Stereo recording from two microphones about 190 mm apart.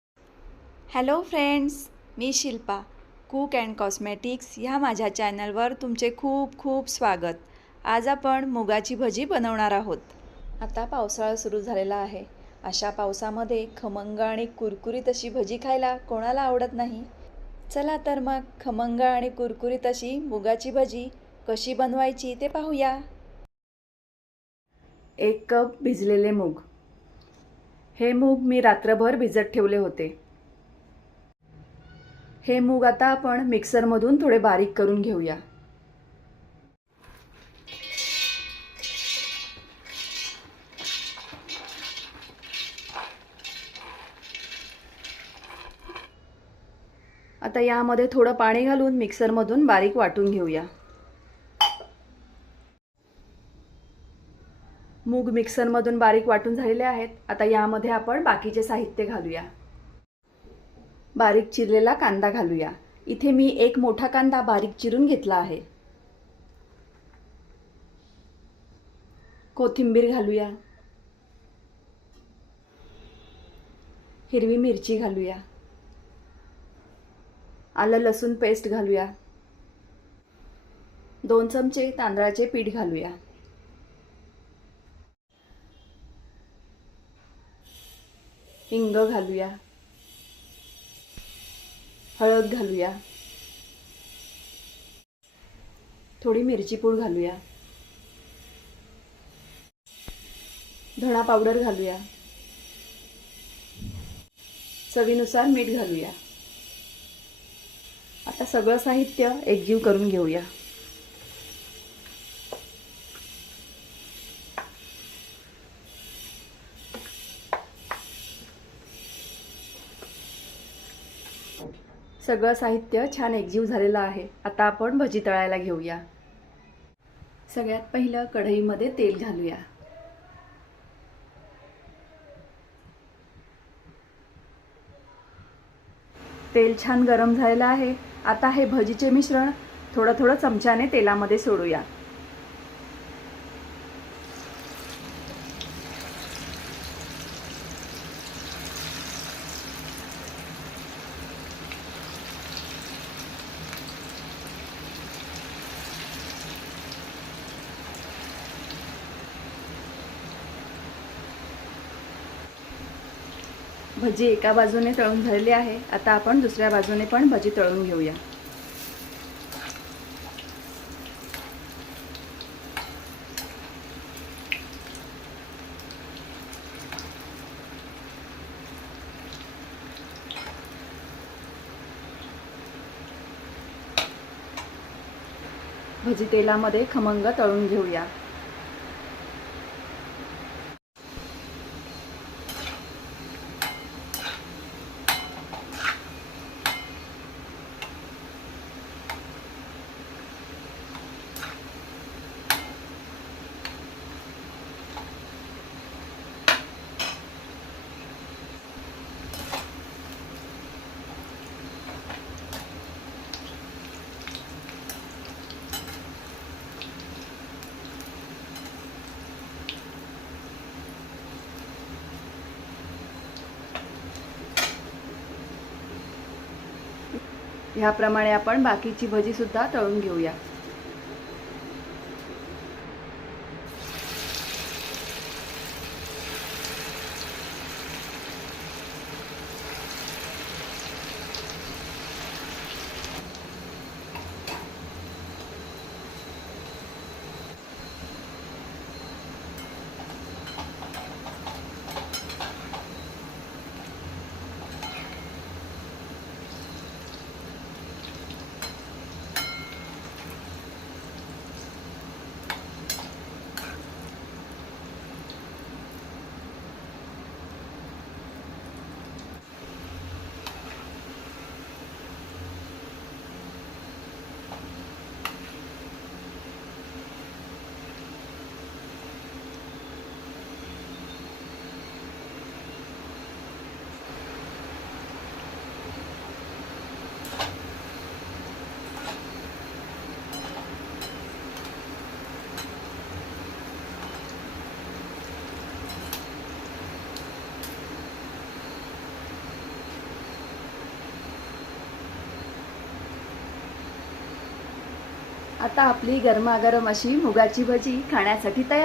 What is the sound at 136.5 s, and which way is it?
A woman's voice, 15° left (ahead or behind).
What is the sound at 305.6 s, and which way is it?
A woman's voice, 25° left (ahead or behind).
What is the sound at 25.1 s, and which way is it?
A woman's voice, 15° left (ahead or behind).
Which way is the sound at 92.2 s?
25° left (ahead or behind).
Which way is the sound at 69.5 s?
25° left (ahead or behind).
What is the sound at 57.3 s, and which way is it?
A woman's voice, centre (ahead or behind).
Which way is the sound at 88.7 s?
30° left (ahead or behind).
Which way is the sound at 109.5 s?
5° left (ahead or behind).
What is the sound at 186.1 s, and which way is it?
Speech, 25° left (ahead or behind).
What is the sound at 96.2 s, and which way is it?
A woman's voice, 25° left (ahead or behind).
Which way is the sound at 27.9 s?
10° left (ahead or behind).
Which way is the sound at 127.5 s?
40° left (ahead or behind).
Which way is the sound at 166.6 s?
50° left (ahead or behind).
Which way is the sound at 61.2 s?
15° left (ahead or behind).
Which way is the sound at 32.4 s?
10° left (ahead or behind).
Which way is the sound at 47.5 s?
5° left (ahead or behind).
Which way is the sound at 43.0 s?
15° right (ahead or behind).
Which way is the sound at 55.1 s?
5° left (ahead or behind).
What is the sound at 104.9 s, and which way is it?
Speech, 30° left (ahead or behind).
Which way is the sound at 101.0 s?
25° left (ahead or behind).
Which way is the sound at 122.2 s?
20° left (ahead or behind).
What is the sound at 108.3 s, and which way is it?
Speech, 30° left (ahead or behind).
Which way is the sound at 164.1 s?
40° left (ahead or behind).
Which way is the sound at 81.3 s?
20° left (ahead or behind).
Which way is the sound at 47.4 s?
5° left (ahead or behind).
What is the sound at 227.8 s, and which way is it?
Speech, 5° left (ahead or behind).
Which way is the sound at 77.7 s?
15° left (ahead or behind).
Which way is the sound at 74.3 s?
25° left (ahead or behind).